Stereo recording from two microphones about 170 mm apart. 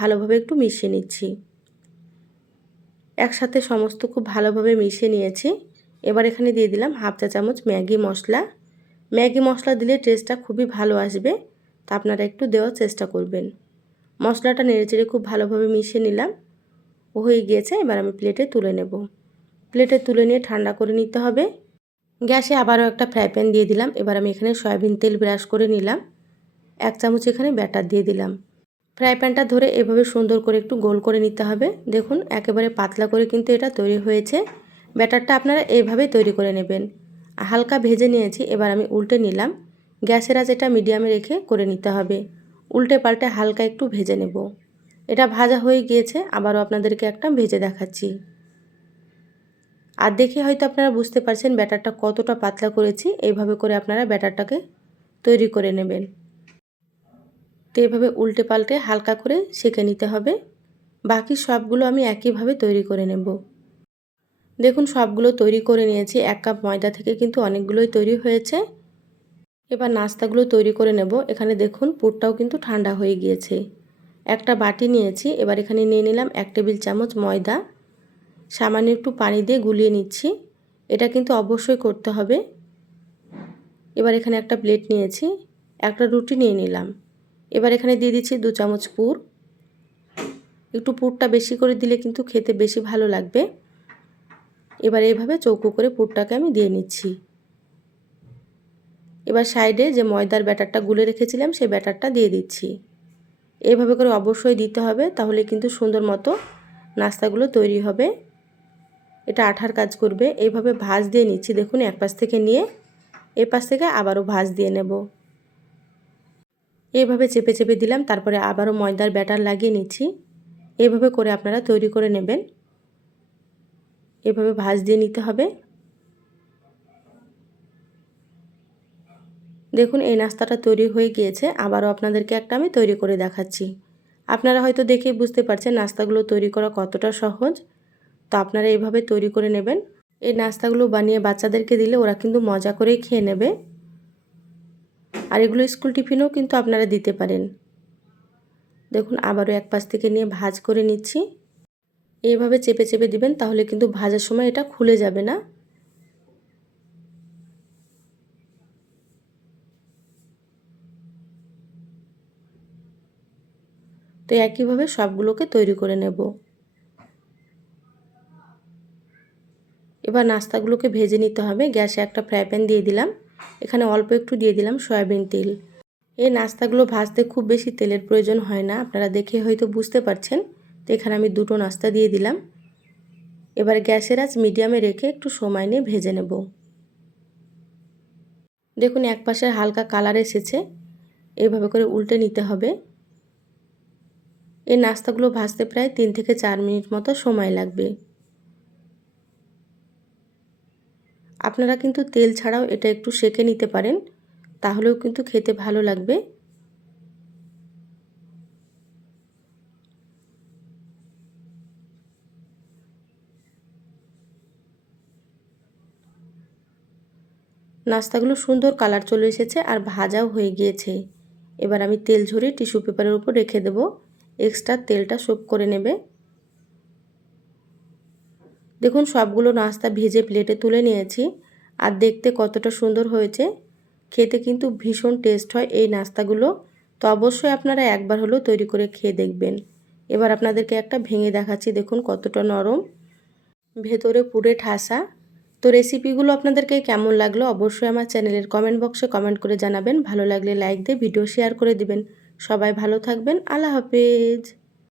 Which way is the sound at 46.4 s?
15° right (ahead or behind).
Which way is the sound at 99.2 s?
20° right (ahead or behind).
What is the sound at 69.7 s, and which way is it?
Speech, 25° right (ahead or behind).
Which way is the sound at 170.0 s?
20° right (ahead or behind).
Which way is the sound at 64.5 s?
15° right (ahead or behind).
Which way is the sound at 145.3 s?
15° right (ahead or behind).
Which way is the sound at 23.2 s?
20° right (ahead or behind).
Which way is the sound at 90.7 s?
20° right (ahead or behind).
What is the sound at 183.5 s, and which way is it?
A woman's voice, 15° right (ahead or behind).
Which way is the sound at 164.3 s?
20° right (ahead or behind).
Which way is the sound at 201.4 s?
20° right (ahead or behind).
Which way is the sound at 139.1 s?
15° right (ahead or behind).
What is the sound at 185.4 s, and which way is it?
Speech, 15° right (ahead or behind).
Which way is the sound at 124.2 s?
15° right (ahead or behind).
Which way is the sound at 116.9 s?
15° right (ahead or behind).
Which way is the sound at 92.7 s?
20° right (ahead or behind).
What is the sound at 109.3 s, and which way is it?
Speech, 15° right (ahead or behind).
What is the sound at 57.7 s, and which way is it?
Speech, 20° right (ahead or behind).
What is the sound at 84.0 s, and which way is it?
Speech, 20° right (ahead or behind).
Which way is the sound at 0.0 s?
15° right (ahead or behind).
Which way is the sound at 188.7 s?
20° right (ahead or behind).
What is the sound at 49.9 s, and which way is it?
Speech, 15° right (ahead or behind).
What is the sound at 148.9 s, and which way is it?
A woman's voice, 15° right (ahead or behind).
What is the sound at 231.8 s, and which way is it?
A woman's voice, 15° right (ahead or behind).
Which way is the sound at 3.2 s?
15° right (ahead or behind).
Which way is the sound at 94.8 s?
20° right (ahead or behind).